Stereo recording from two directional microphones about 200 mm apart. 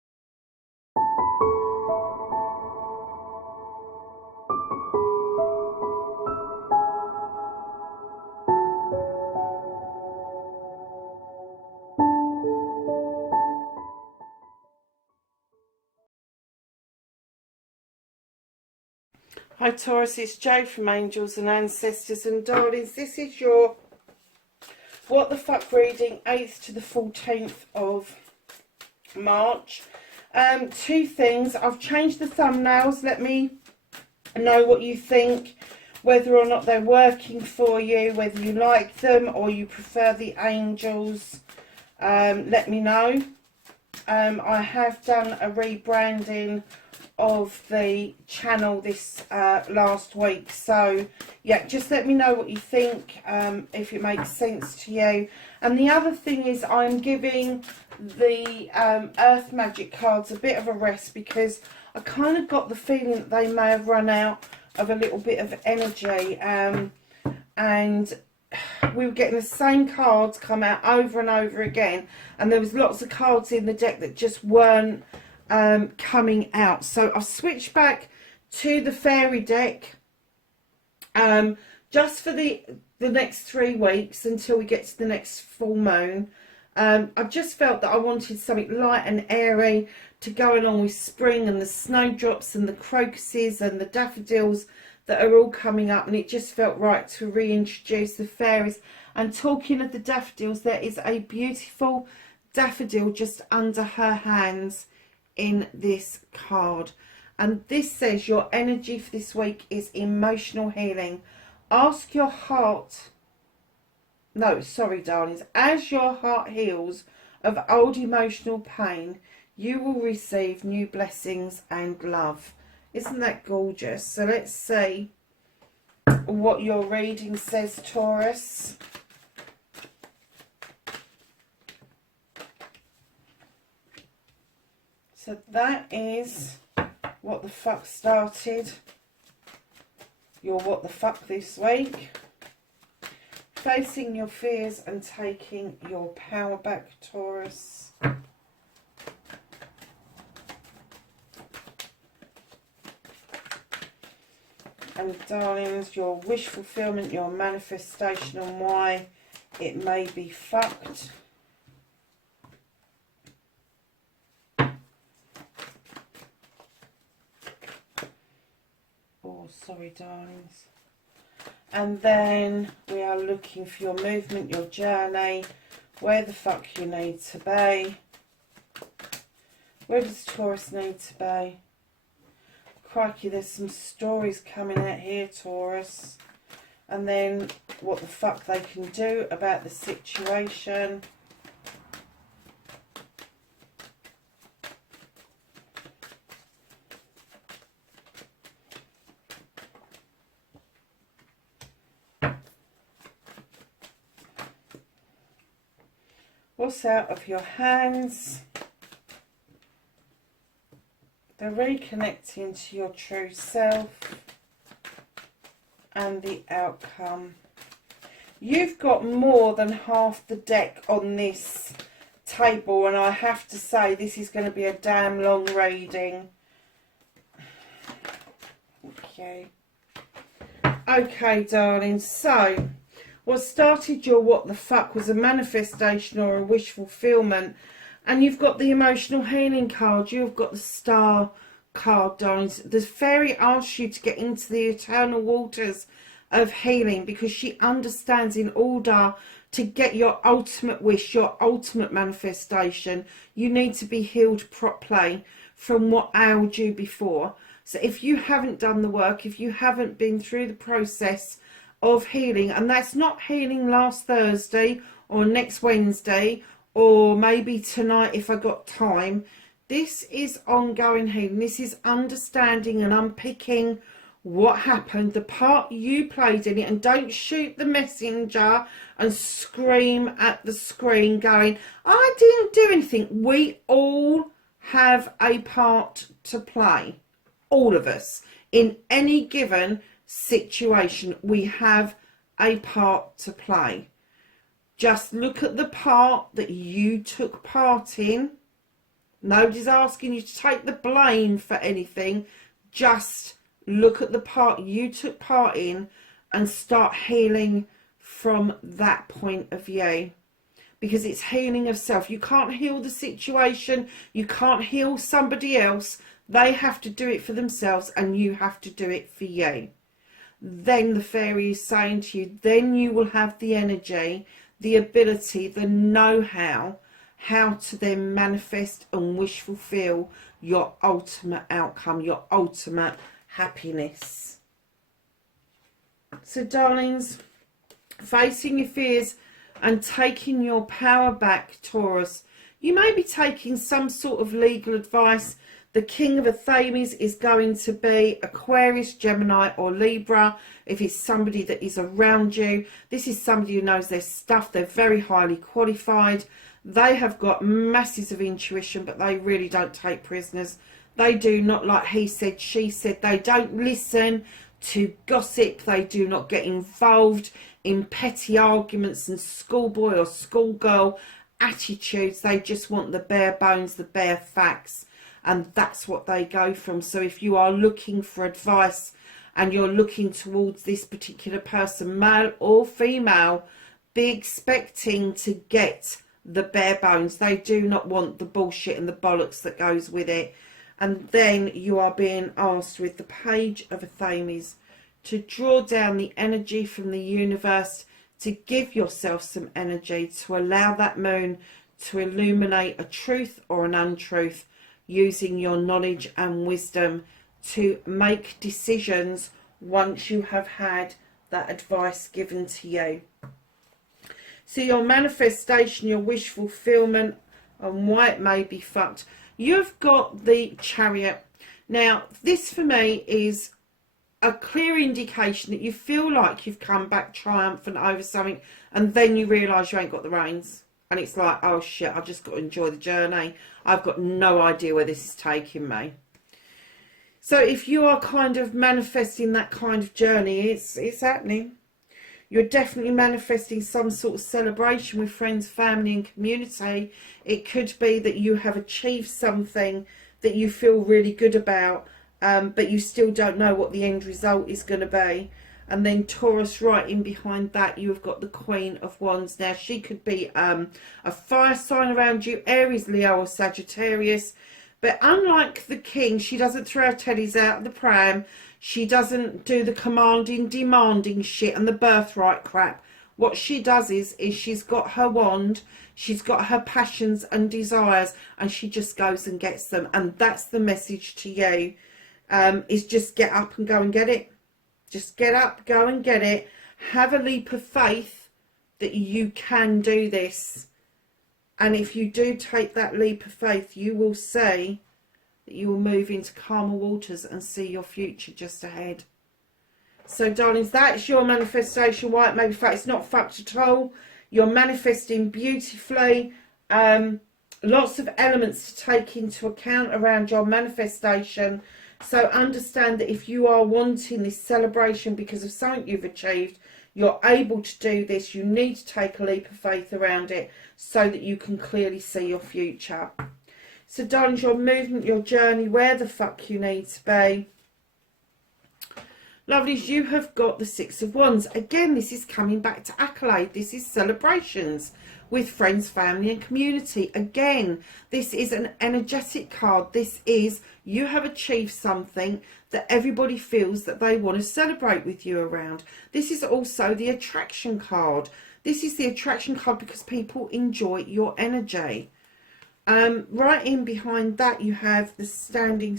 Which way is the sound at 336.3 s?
50° left (ahead or behind).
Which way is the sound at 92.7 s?
50° left (ahead or behind).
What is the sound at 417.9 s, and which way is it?
A woman's voice, 50° left (ahead or behind).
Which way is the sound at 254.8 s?
45° left (ahead or behind).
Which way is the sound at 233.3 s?
45° left (ahead or behind).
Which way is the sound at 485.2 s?
45° left (ahead or behind).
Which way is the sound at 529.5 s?
45° left (ahead or behind).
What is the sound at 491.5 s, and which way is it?
Speech, 45° left (ahead or behind).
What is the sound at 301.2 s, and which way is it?
Speech, 40° left (ahead or behind).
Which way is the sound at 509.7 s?
45° left (ahead or behind).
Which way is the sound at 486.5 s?
45° left (ahead or behind).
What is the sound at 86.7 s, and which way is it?
Speech, 50° left (ahead or behind).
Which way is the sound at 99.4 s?
35° left (ahead or behind).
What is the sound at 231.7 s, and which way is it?
Speech, 50° left (ahead or behind).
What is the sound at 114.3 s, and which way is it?
Speech, 45° left (ahead or behind).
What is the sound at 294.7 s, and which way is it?
Speech, 45° left (ahead or behind).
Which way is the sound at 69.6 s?
45° left (ahead or behind).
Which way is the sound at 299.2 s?
40° left (ahead or behind).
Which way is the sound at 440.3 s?
45° left (ahead or behind).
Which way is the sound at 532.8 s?
45° left (ahead or behind).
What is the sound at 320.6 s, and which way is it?
Speech, 40° left (ahead or behind).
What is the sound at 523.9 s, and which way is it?
Speech, 45° left (ahead or behind).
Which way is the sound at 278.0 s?
45° left (ahead or behind).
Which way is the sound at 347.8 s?
45° left (ahead or behind).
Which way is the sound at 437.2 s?
45° left (ahead or behind).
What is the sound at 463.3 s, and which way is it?
Speech, 45° left (ahead or behind).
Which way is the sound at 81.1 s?
45° left (ahead or behind).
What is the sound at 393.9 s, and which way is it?
Speech, 45° left (ahead or behind).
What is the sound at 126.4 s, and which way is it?
Speech, 45° left (ahead or behind).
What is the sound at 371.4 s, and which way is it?
Speech, 45° left (ahead or behind).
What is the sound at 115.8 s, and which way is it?
Speech, 45° left (ahead or behind).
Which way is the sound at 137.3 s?
40° left (ahead or behind).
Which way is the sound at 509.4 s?
35° left (ahead or behind).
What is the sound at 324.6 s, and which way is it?
Speech, 45° left (ahead or behind).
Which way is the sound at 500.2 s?
45° left (ahead or behind).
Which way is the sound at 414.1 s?
45° left (ahead or behind).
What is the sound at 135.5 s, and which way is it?
Speech, 45° left (ahead or behind).